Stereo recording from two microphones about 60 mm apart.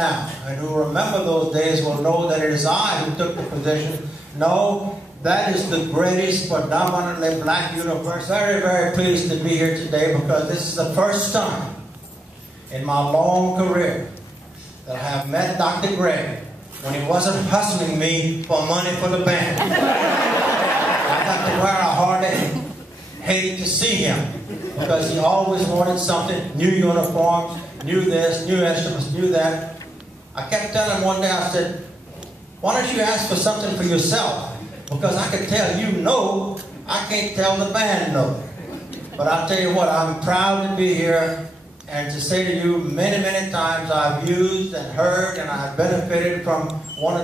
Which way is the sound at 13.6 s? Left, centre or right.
Centre.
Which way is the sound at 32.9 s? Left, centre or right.
Centre.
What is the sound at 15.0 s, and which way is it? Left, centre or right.
A man's voice, centre.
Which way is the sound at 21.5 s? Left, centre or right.
Centre.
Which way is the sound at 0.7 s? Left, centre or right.
Centre.